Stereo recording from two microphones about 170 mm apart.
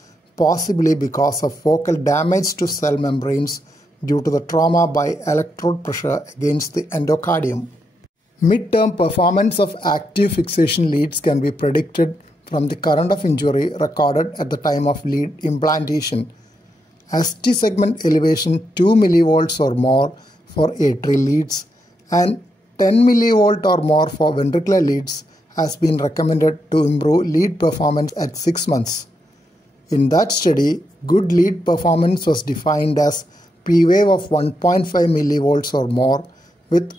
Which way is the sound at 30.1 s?
20° left (ahead or behind).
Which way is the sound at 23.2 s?
25° left (ahead or behind).